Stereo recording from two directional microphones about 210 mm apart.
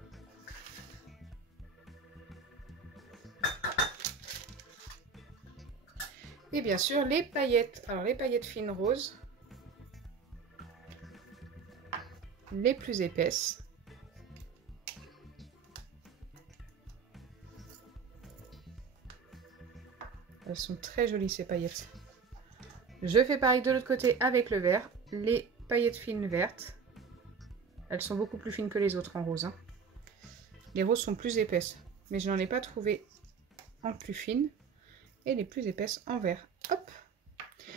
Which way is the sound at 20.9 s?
45° right (ahead or behind).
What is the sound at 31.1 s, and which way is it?
Speech, 35° right (ahead or behind).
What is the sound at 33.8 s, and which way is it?
Speech, 40° right (ahead or behind).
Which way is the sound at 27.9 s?
5° right (ahead or behind).